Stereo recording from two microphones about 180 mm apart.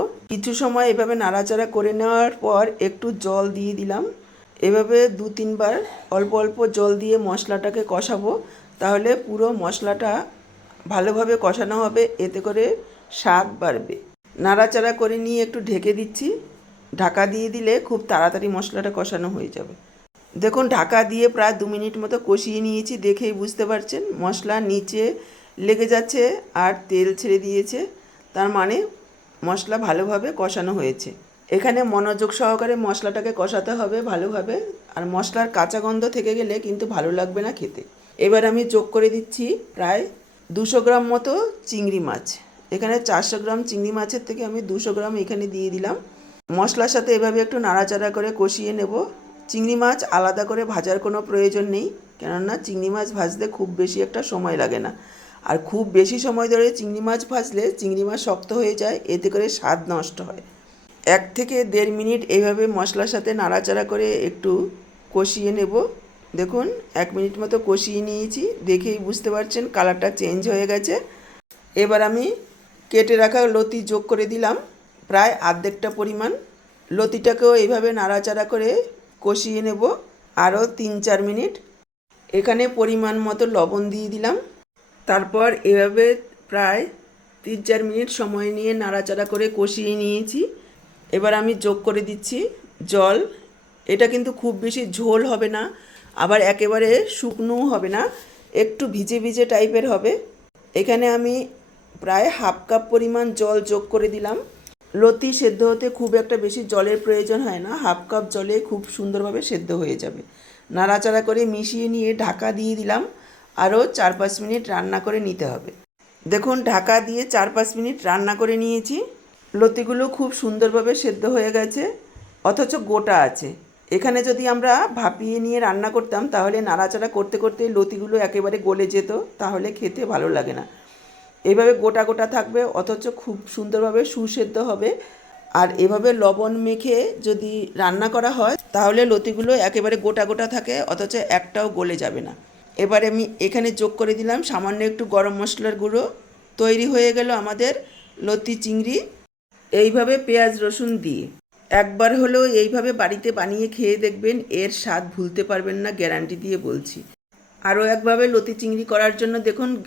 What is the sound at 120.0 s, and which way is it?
Speech, 10° left (ahead or behind).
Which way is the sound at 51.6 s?
10° right (ahead or behind).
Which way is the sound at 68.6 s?
5° right (ahead or behind).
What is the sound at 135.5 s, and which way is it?
Speech, 20° left (ahead or behind).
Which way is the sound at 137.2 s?
35° left (ahead or behind).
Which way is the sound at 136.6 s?
35° left (ahead or behind).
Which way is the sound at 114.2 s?
5° left (ahead or behind).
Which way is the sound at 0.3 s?
5° left (ahead or behind).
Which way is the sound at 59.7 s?
15° right (ahead or behind).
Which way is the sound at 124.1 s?
10° right (ahead or behind).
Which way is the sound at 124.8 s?
15° left (ahead or behind).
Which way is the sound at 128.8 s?
10° left (ahead or behind).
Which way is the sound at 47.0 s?
20° right (ahead or behind).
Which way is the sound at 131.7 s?
5° left (ahead or behind).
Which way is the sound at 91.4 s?
Centre (ahead or behind).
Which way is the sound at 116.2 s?
10° right (ahead or behind).